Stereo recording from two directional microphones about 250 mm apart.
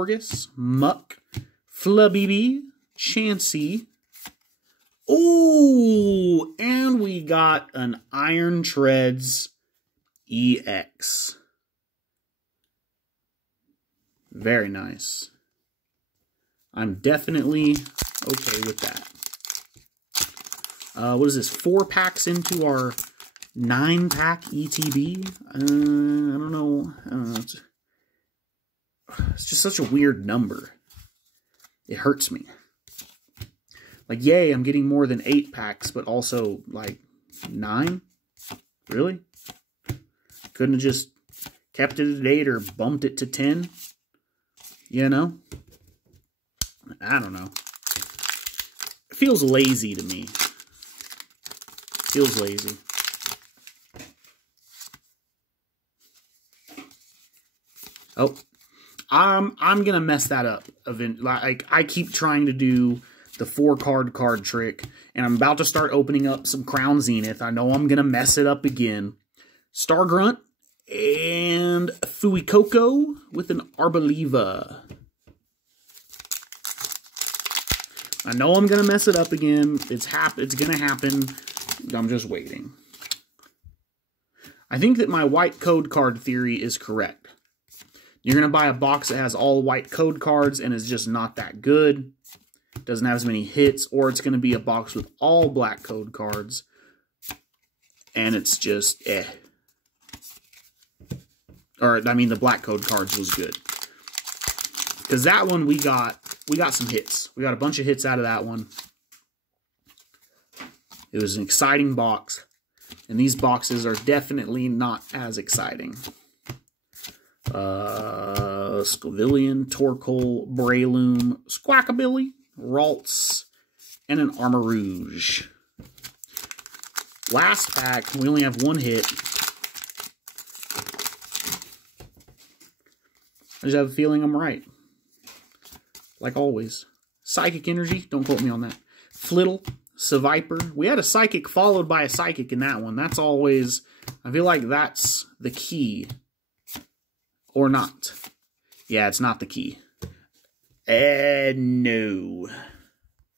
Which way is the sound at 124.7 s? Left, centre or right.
Left.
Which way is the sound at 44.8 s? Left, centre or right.
Centre.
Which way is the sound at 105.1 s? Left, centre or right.
Left.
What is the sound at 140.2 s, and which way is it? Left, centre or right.
Mantra, centre.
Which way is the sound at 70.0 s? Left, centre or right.
Left.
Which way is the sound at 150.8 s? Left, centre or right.
Centre.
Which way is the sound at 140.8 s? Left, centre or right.
Centre.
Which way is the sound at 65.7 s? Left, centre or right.
Centre.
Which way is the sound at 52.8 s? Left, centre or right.
Centre.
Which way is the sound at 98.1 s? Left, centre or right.
Centre.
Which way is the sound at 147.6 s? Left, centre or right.
Centre.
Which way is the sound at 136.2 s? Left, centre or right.
Centre.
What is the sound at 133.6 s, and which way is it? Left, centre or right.
Mantra, centre.